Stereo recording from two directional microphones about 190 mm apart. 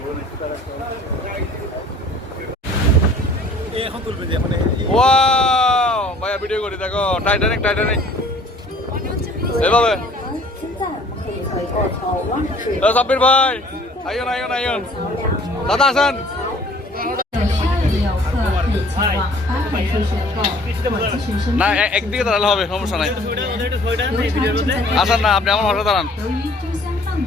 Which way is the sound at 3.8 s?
30° right (ahead or behind).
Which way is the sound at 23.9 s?
65° right (ahead or behind).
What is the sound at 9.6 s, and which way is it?
A man's voice, 5° left (ahead or behind).